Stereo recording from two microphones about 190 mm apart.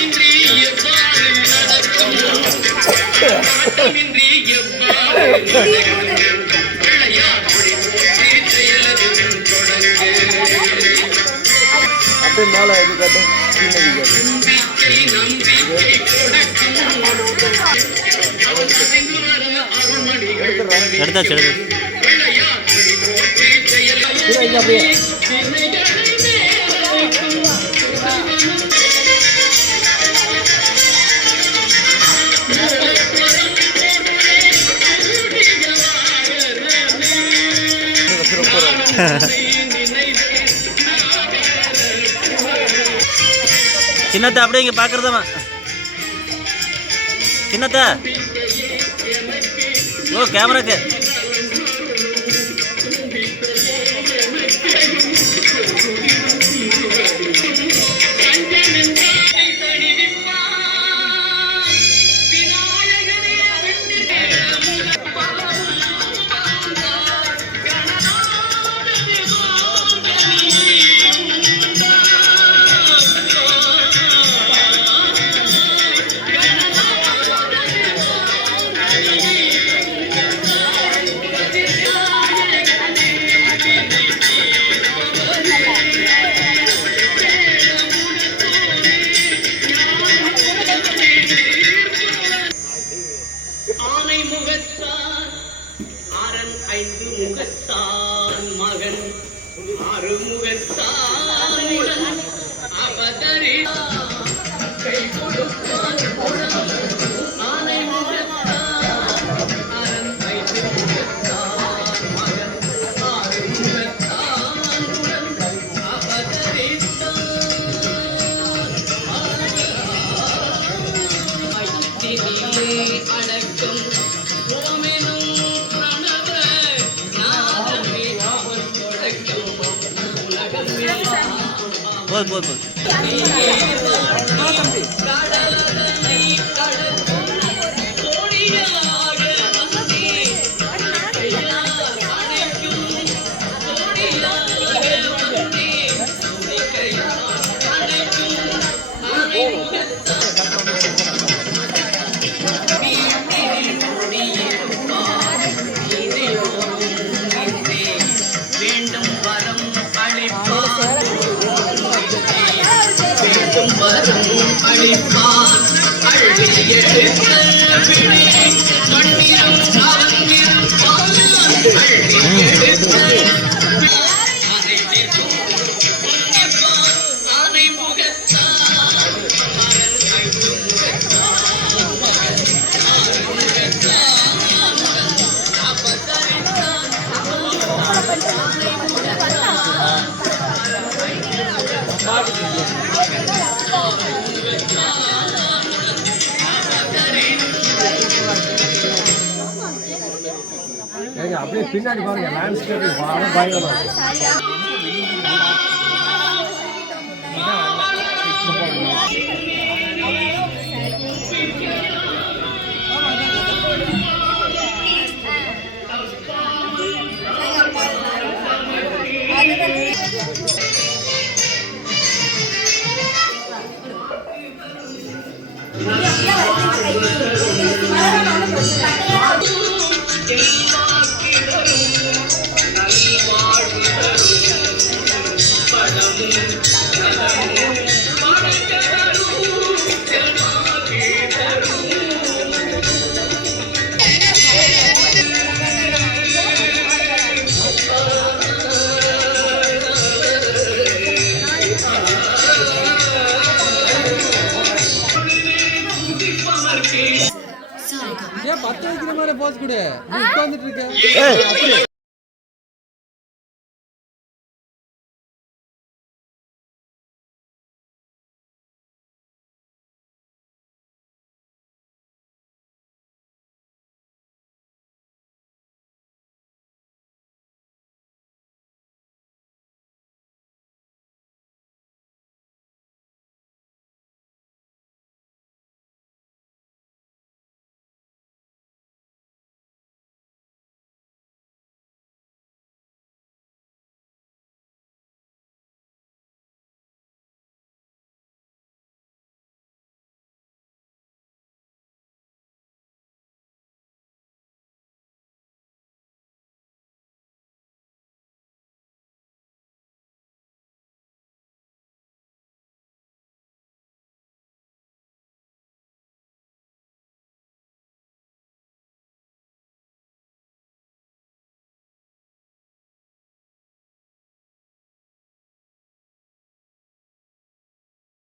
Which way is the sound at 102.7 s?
70° right (ahead or behind).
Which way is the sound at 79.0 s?
90° right.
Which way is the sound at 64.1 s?
75° right (ahead or behind).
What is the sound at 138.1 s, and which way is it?
Music, 35° left (ahead or behind).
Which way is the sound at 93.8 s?
80° right.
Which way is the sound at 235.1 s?
75° right (ahead or behind).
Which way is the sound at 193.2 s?
20° left (ahead or behind).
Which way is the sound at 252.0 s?
70° right (ahead or behind).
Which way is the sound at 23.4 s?
75° right (ahead or behind).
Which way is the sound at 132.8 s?
30° left (ahead or behind).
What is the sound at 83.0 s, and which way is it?
Music, 65° right (ahead or behind).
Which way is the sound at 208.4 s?
10° left (ahead or behind).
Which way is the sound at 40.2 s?
75° right (ahead or behind).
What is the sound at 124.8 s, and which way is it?
Music, 30° left (ahead or behind).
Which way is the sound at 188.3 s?
10° left (ahead or behind).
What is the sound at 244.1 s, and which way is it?
Music, 70° right (ahead or behind).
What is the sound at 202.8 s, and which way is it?
Speech, 30° left (ahead or behind).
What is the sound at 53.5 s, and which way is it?
Music, 75° right (ahead or behind).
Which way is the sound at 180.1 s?
45° right (ahead or behind).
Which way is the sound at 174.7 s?
55° right (ahead or behind).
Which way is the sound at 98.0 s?
80° right.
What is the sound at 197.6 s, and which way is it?
Music, 45° right (ahead or behind).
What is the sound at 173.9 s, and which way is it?
Chatter, 60° right (ahead or behind).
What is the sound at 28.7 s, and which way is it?
Music, 75° right (ahead or behind).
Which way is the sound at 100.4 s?
75° right (ahead or behind).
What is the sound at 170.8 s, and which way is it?
Music, 20° left (ahead or behind).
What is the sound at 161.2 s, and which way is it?
Music, 20° left (ahead or behind).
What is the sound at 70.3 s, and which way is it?
Music, 35° right (ahead or behind).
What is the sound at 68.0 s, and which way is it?
Music, 15° right (ahead or behind).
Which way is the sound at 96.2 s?
75° right (ahead or behind).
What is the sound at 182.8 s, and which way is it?
Music, 60° right (ahead or behind).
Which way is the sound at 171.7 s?
20° left (ahead or behind).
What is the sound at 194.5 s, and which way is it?
Music, 25° left (ahead or behind).